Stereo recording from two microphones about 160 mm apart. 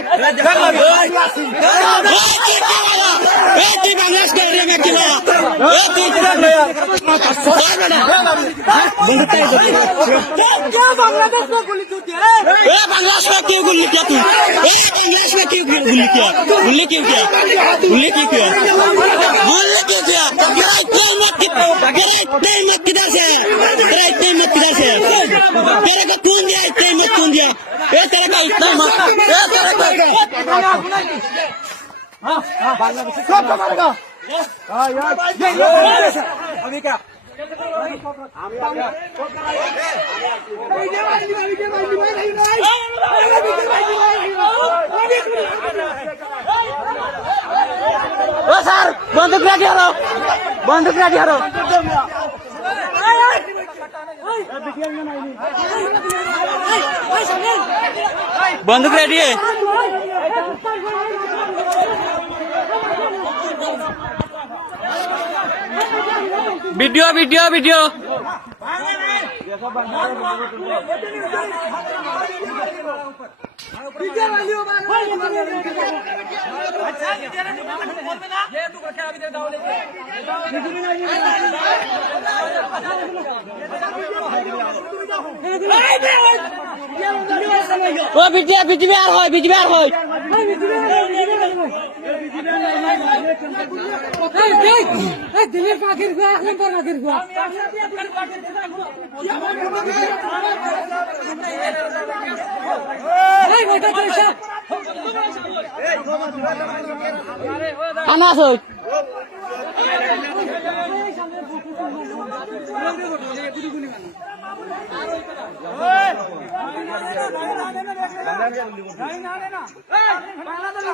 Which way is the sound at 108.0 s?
30° right (ahead or behind).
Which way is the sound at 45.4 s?
5° right (ahead or behind).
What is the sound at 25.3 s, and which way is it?
Chatter, 65° right (ahead or behind).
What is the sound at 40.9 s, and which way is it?
Chatter, 80° right.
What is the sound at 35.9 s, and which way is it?
Speech, 15° right (ahead or behind).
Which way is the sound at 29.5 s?
70° right (ahead or behind).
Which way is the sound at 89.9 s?
75° right (ahead or behind).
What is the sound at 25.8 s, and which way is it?
Speech, 55° right (ahead or behind).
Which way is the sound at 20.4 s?
25° right (ahead or behind).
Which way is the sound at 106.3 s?
80° right.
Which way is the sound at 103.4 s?
70° right (ahead or behind).